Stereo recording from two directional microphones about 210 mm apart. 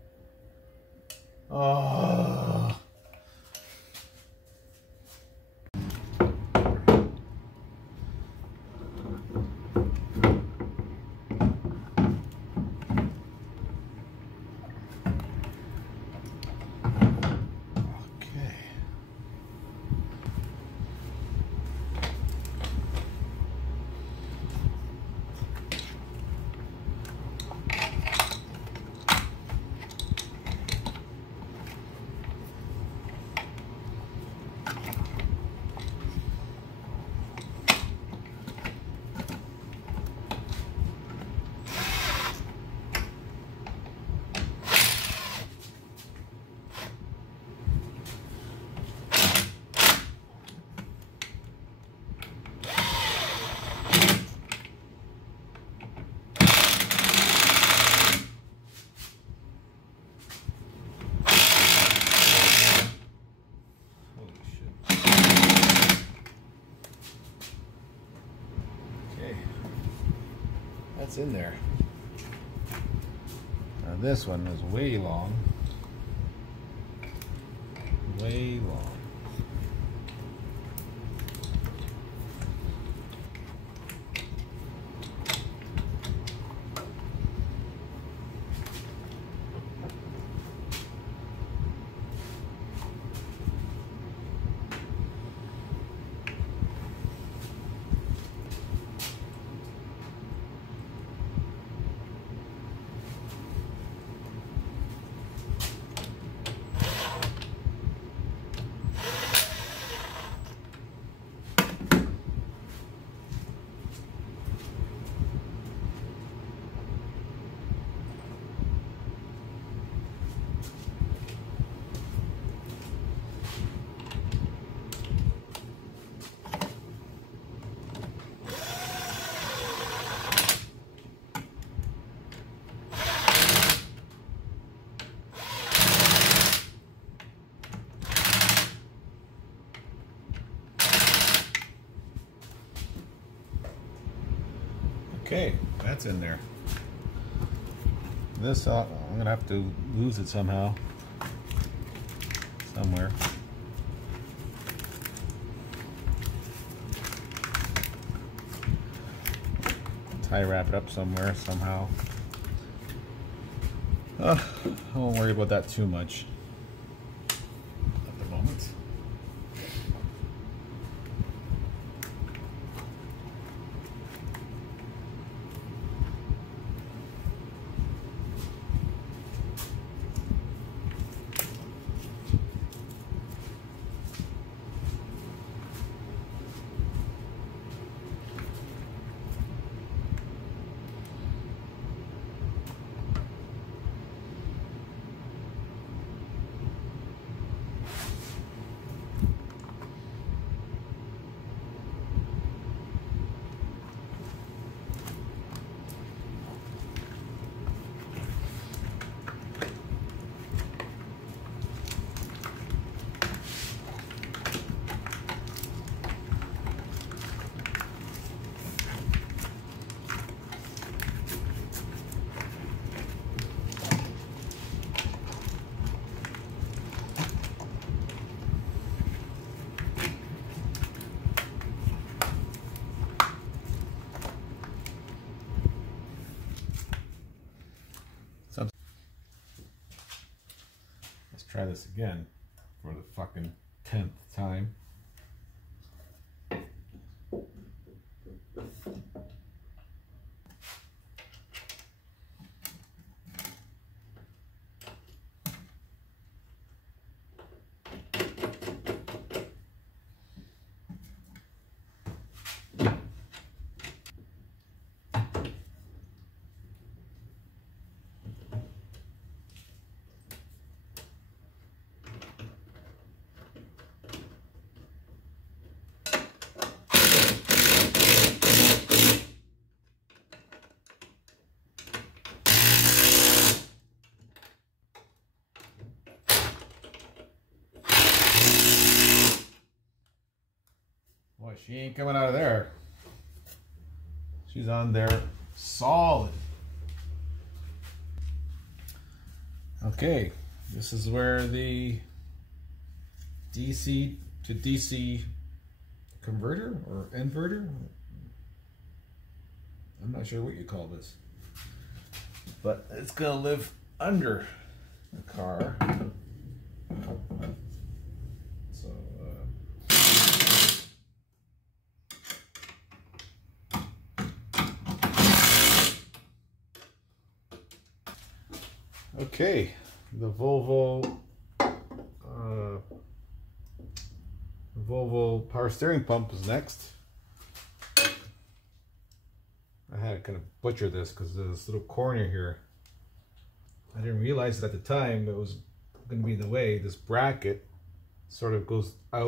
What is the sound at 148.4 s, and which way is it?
Speech, 20° right (ahead or behind).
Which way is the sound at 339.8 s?
15° left (ahead or behind).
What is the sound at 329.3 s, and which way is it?
Speech, 30° left (ahead or behind).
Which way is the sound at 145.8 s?
40° right (ahead or behind).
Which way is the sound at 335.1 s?
Centre (ahead or behind).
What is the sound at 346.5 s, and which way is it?
Speech, centre (ahead or behind).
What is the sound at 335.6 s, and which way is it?
Speech, 15° left (ahead or behind).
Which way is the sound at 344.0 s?
Centre (ahead or behind).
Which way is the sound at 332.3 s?
5° left (ahead or behind).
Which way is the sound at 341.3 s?
5° left (ahead or behind).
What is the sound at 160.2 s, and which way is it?
Speech, 15° right (ahead or behind).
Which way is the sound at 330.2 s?
15° left (ahead or behind).